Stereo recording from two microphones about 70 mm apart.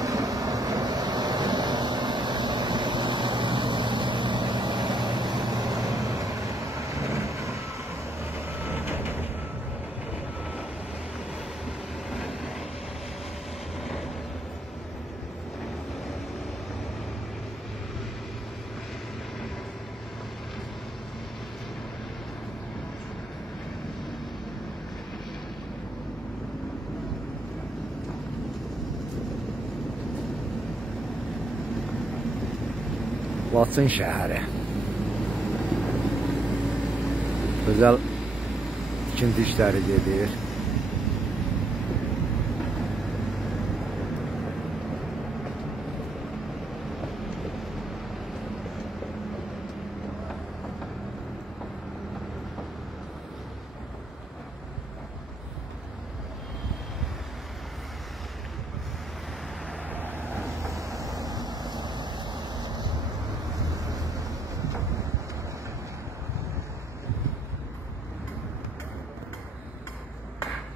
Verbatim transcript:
Laçın şəhəri. Gözəl ikinci işləri gedir.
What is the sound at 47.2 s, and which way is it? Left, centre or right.
Vehicle, centre.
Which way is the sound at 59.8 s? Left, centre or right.
Right.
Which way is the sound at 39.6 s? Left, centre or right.
Centre.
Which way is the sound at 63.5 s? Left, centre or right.
Right.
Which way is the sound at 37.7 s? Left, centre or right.
Centre.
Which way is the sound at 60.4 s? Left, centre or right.
Right.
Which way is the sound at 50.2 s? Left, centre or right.
Centre.